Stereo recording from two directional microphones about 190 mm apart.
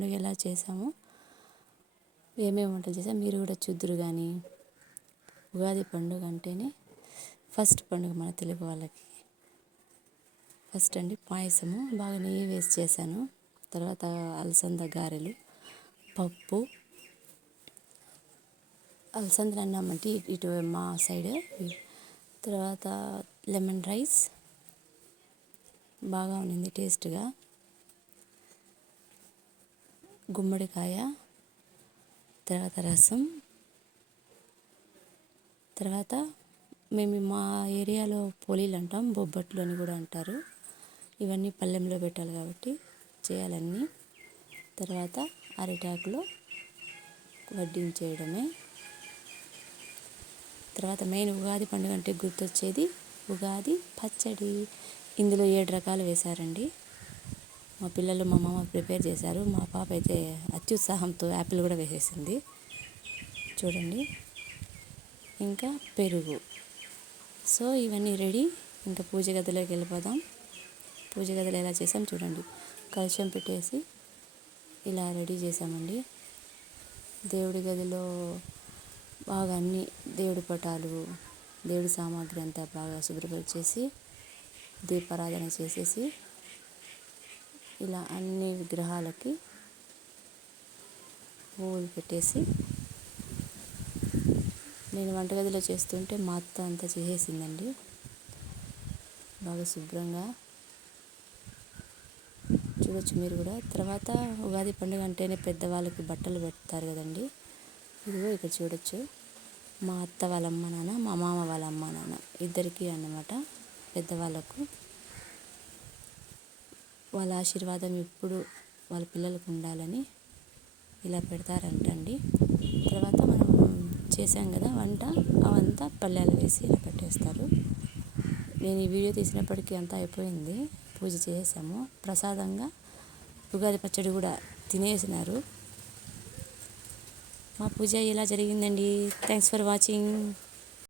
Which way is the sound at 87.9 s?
20° right (ahead or behind).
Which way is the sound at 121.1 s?
30° right (ahead or behind).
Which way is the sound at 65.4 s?
30° right (ahead or behind).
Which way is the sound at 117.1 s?
30° right (ahead or behind).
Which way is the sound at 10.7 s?
30° right (ahead or behind).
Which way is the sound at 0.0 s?
30° right (ahead or behind).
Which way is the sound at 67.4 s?
25° right (ahead or behind).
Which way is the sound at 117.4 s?
30° right (ahead or behind).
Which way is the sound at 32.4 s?
35° right (ahead or behind).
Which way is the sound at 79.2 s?
25° right (ahead or behind).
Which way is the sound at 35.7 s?
30° right (ahead or behind).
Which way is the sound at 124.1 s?
25° right (ahead or behind).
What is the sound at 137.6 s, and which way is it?
Speech, 25° right (ahead or behind).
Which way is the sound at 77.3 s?
20° right (ahead or behind).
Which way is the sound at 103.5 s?
25° right (ahead or behind).